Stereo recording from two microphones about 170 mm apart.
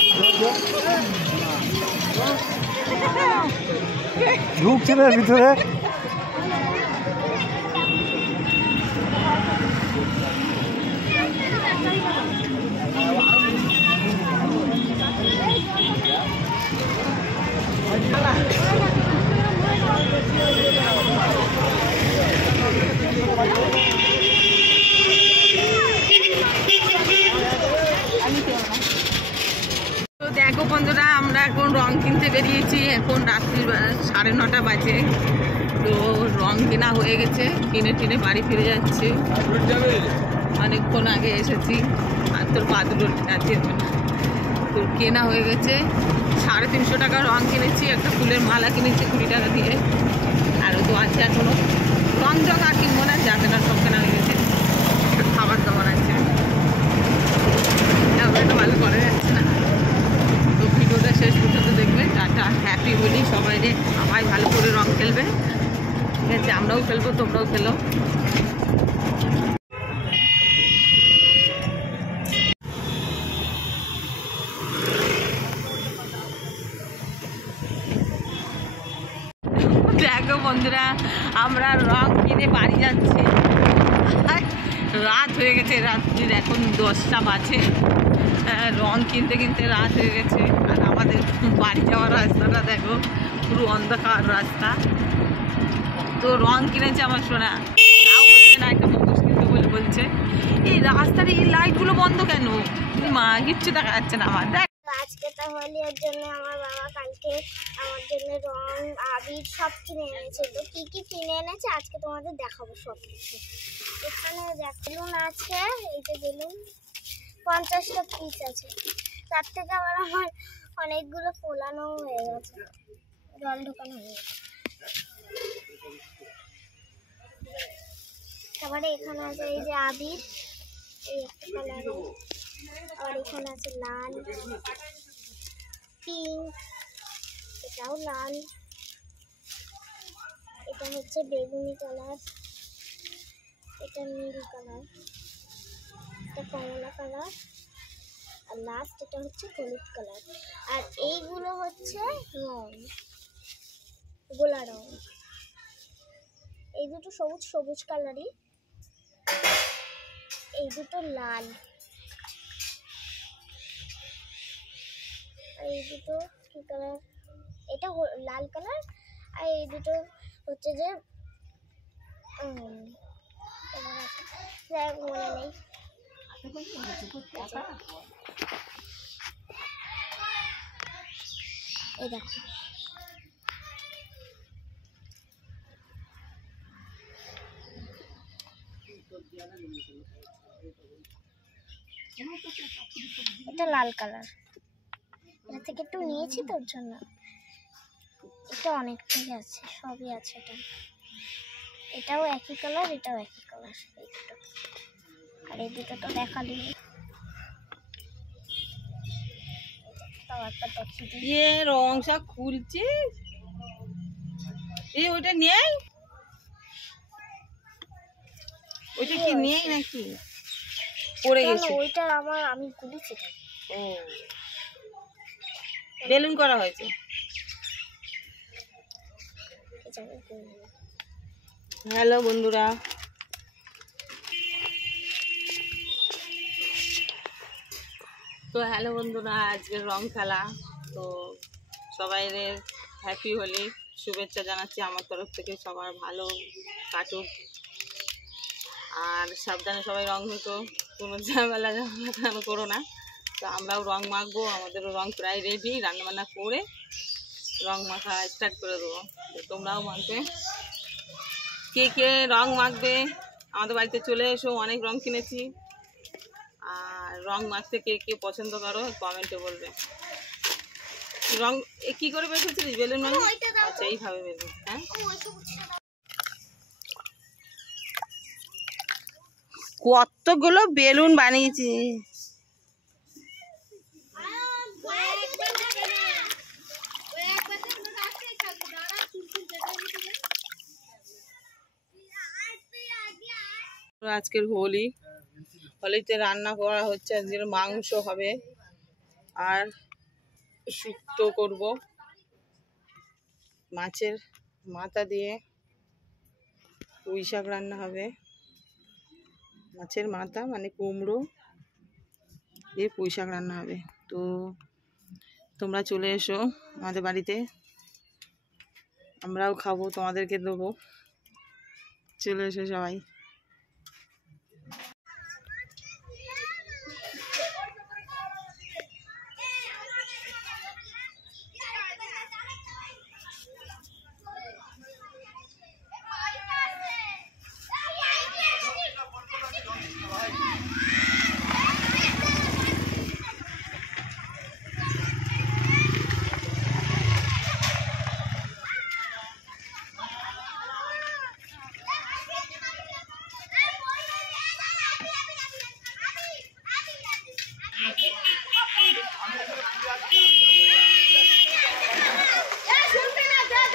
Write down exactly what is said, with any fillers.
ঢুকছে না ভিতরে। দেখো বন্ধুরা, আমরা এখন রং কিনতে বেরিয়েছি। এখন রাত্রি সাড়ে নটা বাজে। তো রং কেনা হয়ে গেছে, কিনে টিনে বাড়ি ফিরে যাচ্ছে। অনেকক্ষণ আগে এসেছি। আর তোর বাদুর আছে, তোর কেনা হয়ে গেছে। সাড়ে তিনশো টাকা রং কিনেছি, একটা ফুলের মালা কিনেছি কুড়ি টাকা দিয়ে। আরও তো আছে এখনো। রং জগ আর কিনবো না, যা কেনার সব কেনা হয়ে গেছে। খাবার দাবার আছে, একটা ভালো করা যাচ্ছে না। তো ভিডিওটা শেষ পর্যন্ত দেখবে। টাটা, হ্যাপি হোলি সবাই রে। সবাই ভালো করে রং খেলবে, ঠিক আছে? আমরাও খেলবো, তোমরাও খেলো। দেখো বন্ধুরা, আমরা রং কিনে বাড়ি যাচ্ছি। রাত হয়ে গেছে, রাত্রির এখন দশটা বাজে। রং কিনতে কিনতে রাত হয়ে গেছে। আর আমাদের বাড়ি যাওয়ার রাস্তাটা দেখো, পুরো অন্ধকার রাস্তা। তো রং কিনেছে আমার সোনা, তাও হচ্ছে না, একটা মুখোশ কিনতে বলে বলছে। এই রাস্তার এই লাইটগুলো বন্ধ কেন? মা কিচ্ছু দেখা যাচ্ছে না আমার। দেখ, আজকে তো হোলির জন্য আমার বাবা কালকে আমার জন্য রং আবির সব কিনে এনেছে। তো কি কি কিনে এনেছে আজকে তোমাদের দেখাবো সব কিছু। এখানে বেলুন আছে, এই যে বেলুন পঞ্চাশটা পিস আছে। তার থেকে আবার আমার অনেকগুলো ফোলানো হয়ে গেছে, জল ঢোকানো হয়ে গেছে। তারপরে এখানে আছে এই যে আবির, এই একটা কালার। আর এখানে আছে লাল, পিঙ্ক, এটাও লাল, এটা হচ্ছে বেগুনি কালার, এটা নীল কালার, এটা কমলা কালার, আর লাস্ট এটা হচ্ছে হলুদ কালার। আর এইগুলো হচ্ছে রং, গোলা রং। এই দুটো সবুজ সবুজ কালারই, এই দুটো লাল, আর এই দুটো কি কালার? এটা লাল কালার। আর এই দুটো হচ্ছে যে মনে নেই। এই দেখো, এটা লাল কালার। এটা থেকে একটু নিয়েছি তোর জন্য। এটা অনেকটাই আছে, সবই আছে। এটা এটাও একই কালার, এটাও একই কালার, এই দুটো। আর এই দুটো তো দেখালি, ये रंग सा खुलছে এই ওটা নেই, ওটা কি নেই নাকি পড়ে গেছে? ওইটা আমার আমি খুলেছি। ও বেলুন করা হয়েছে। হ্যালো বন্ধুরা, তো হ্যালো বন্ধুরা, আজকে রং খেলা। তো সবাইদের হ্যাপি হোলি শুভেচ্ছা জানাচ্ছি আমার তরফ থেকে। সবার ভালো কাটুক, আর সাবধানে সবাই রং মেখো, কোনো ঝামেলা ঝামেলা করো না। তো আমরাও রং মাখবো, আমাদেরও রং প্রায় রেডি, রান্নাবান্না করে রং মাখা স্টার্ট করে দেবো। তো তোমরাও মাখবে, কে কে রং মাখবে আমাদের বাড়িতে চলে এসো, অনেক রং কিনেছি। আর রং মাখতে কে কে পছন্দ করো কমেন্টে বলবে। রং কি করে বের করছিস বেলুন? আচ্ছা এইভাবে বেলুন। হ্যাঁ কতগুলো বেলুন বানিয়েছি। আজকের হোলি, হোলিতে রান্না করা হচ্ছে, আজকের মাংস হবে আর শুক্তো করব মাছের মাথা দিয়ে। পুঁই শাক রান্না হবে, মাছের মাথা মানে কুমড়ো দিয়ে পুঁই শাক রান্না হবে। তো তোমরা চলে এসো আমাদের বাড়িতে, আমরাও খাবো, তোমাদেরকে দেবো। চলে এসো সবাই।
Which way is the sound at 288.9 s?
20° right (ahead or behind).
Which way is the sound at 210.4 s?
10° left (ahead or behind).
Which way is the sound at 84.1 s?
Centre (ahead or behind).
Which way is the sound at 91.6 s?
5° left (ahead or behind).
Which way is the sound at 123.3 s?
15° right (ahead or behind).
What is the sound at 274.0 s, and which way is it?
Speech, 5° right (ahead or behind).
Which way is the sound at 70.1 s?
60° right (ahead or behind).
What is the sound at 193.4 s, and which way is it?
Speech, 5° right (ahead or behind).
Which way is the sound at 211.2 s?
45° left (ahead or behind).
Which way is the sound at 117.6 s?
10° right (ahead or behind).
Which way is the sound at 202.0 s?
10° right (ahead or behind).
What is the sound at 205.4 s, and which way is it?
Speech, 5° right (ahead or behind).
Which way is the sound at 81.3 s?
Centre (ahead or behind).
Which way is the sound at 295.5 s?
5° right (ahead or behind).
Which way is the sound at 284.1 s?
40° right (ahead or behind).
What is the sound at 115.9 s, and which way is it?
A child's voice, 20° right (ahead or behind).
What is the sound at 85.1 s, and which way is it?
Speech, 5° right (ahead or behind).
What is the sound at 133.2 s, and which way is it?
A child's voice, 10° right (ahead or behind).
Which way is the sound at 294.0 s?
5° right (ahead or behind).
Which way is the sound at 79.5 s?
5° right (ahead or behind).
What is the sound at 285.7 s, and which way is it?
Children playing, 30° right (ahead or behind).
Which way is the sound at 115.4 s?
5° right (ahead or behind).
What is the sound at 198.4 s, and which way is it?
Speech, 5° right (ahead or behind).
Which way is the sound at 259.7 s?
15° right (ahead or behind).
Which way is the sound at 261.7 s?
5° right (ahead or behind).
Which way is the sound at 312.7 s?
Centre (ahead or behind).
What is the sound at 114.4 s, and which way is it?
A child's voice, 35° right (ahead or behind).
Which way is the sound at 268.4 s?
15° right (ahead or behind).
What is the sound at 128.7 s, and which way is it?
Speech, 30° right (ahead or behind).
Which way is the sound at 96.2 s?
5° right (ahead or behind).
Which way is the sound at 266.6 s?
10° right (ahead or behind).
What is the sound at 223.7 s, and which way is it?
Speech, 50° left (ahead or behind).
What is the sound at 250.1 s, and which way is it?
Speech, 5° right (ahead or behind).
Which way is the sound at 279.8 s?
15° right (ahead or behind).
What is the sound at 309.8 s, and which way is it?
Speech, 10° left (ahead or behind).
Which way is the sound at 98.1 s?
Centre (ahead or behind).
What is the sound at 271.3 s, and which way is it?
Speech, centre (ahead or behind).